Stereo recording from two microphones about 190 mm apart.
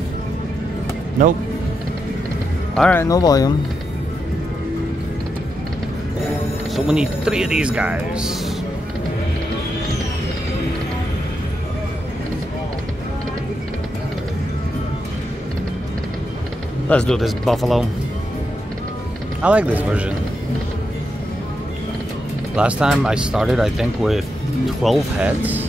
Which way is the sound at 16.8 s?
5° left (ahead or behind).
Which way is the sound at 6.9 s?
5° right (ahead or behind).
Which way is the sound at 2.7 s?
5° left (ahead or behind).